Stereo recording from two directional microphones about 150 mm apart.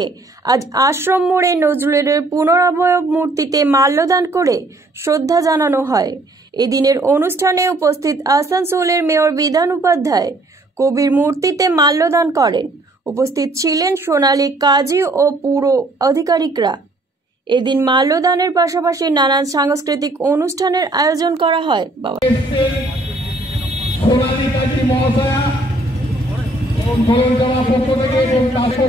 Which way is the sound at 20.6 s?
25° right (ahead or behind).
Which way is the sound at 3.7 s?
20° right (ahead or behind).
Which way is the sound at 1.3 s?
20° right (ahead or behind).